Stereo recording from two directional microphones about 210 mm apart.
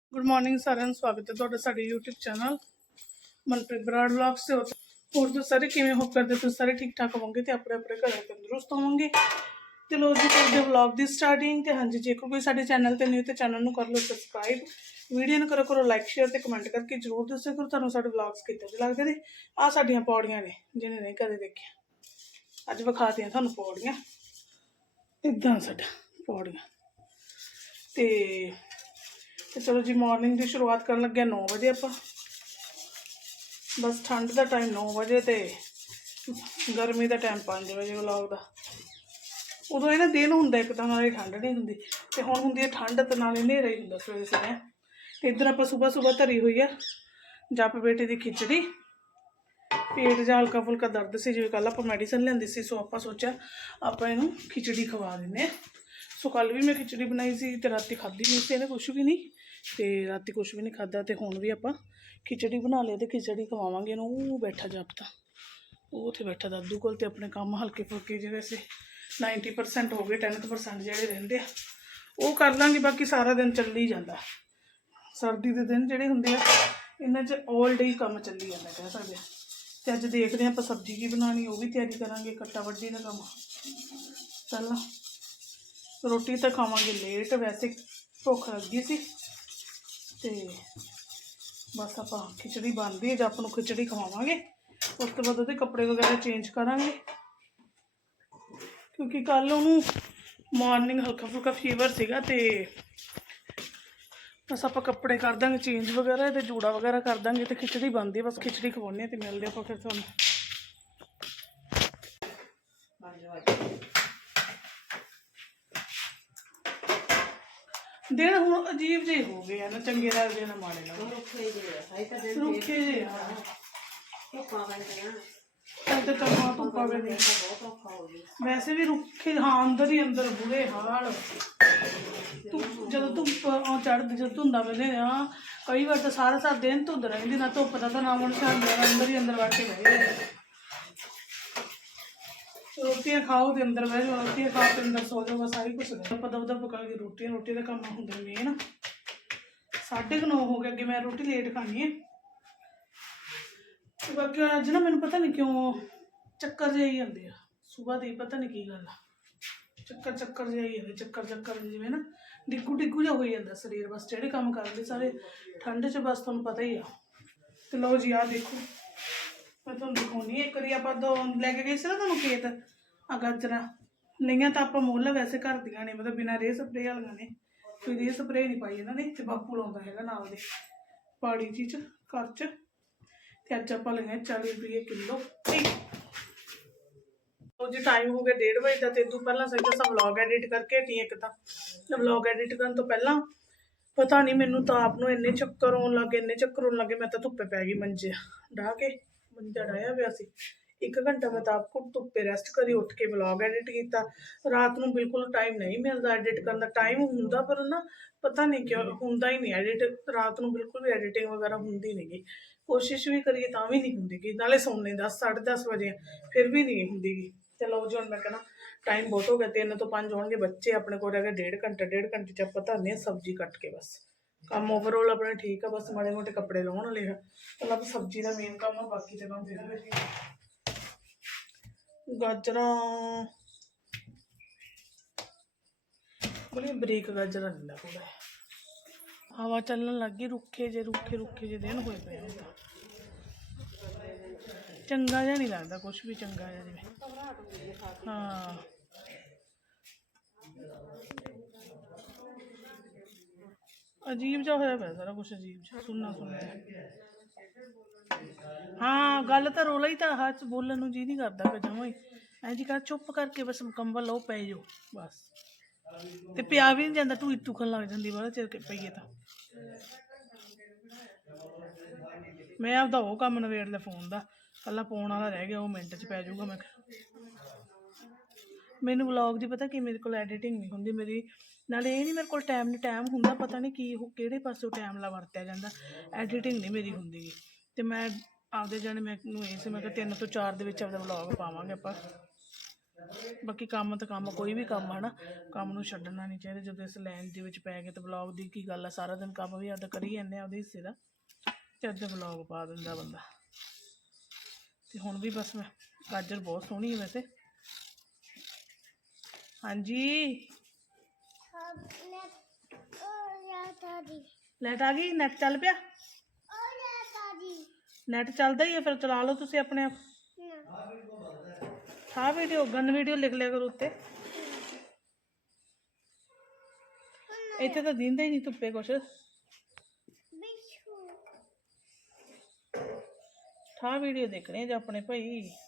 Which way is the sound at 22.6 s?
Centre (ahead or behind).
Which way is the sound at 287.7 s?
5° right (ahead or behind).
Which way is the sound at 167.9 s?
15° right (ahead or behind).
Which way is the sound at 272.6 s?
5° right (ahead or behind).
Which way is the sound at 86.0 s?
Centre (ahead or behind).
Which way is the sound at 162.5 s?
Centre (ahead or behind).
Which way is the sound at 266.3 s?
Centre (ahead or behind).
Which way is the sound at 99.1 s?
5° right (ahead or behind).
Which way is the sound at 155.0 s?
5° right (ahead or behind).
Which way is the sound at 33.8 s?
5° left (ahead or behind).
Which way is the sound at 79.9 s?
5° right (ahead or behind).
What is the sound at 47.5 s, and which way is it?
Speech, centre (ahead or behind).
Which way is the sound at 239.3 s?
Centre (ahead or behind).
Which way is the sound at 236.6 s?
25° left (ahead or behind).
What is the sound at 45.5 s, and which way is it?
Speech, 40° right (ahead or behind).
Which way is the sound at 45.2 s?
20° right (ahead or behind).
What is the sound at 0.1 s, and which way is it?
Speech, centre (ahead or behind).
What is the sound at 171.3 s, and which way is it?
A man's voice, 5° right (ahead or behind).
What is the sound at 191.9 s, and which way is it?
A woman's voice, centre (ahead or behind).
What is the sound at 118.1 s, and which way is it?
Speech, 5° right (ahead or behind).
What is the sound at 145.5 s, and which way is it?
Speech, centre (ahead or behind).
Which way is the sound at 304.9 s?
Centre (ahead or behind).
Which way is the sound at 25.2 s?
25° left (ahead or behind).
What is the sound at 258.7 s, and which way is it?
A man's voice, 5° right (ahead or behind).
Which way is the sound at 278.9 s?
Centre (ahead or behind).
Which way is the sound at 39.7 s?
5° left (ahead or behind).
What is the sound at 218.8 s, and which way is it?
Speech, 5° right (ahead or behind).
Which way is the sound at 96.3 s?
5° left (ahead or behind).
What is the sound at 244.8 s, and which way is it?
Speech, centre (ahead or behind).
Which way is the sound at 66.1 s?
40° right (ahead or behind).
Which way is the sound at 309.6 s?
5° right (ahead or behind).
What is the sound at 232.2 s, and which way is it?
Speech, 20° left (ahead or behind).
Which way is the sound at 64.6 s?
50° right (ahead or behind).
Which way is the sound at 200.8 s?
5° left (ahead or behind).